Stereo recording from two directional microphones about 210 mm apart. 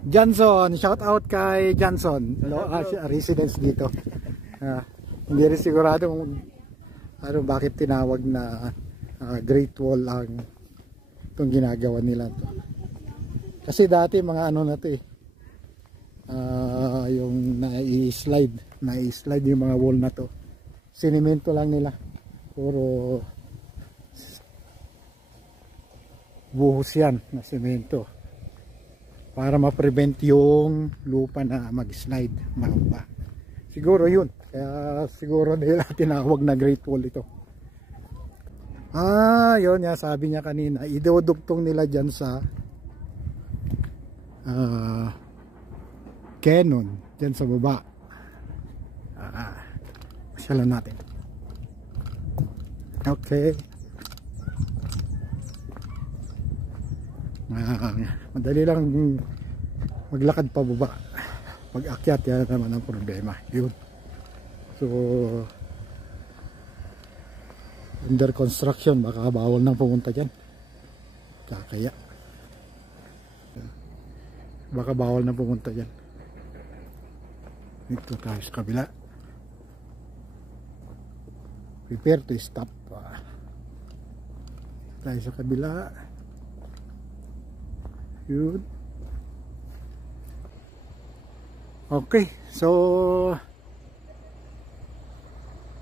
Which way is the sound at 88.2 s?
15° right (ahead or behind).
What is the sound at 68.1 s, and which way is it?
A man's voice, 25° right (ahead or behind).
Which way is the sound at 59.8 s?
15° right (ahead or behind).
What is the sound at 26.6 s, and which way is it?
Speech, 15° right (ahead or behind).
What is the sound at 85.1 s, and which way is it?
Speech, 20° right (ahead or behind).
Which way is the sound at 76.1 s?
50° right (ahead or behind).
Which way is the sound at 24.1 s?
15° right (ahead or behind).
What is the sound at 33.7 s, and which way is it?
Speech, 10° right (ahead or behind).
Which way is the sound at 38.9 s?
15° right (ahead or behind).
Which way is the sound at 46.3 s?
40° right (ahead or behind).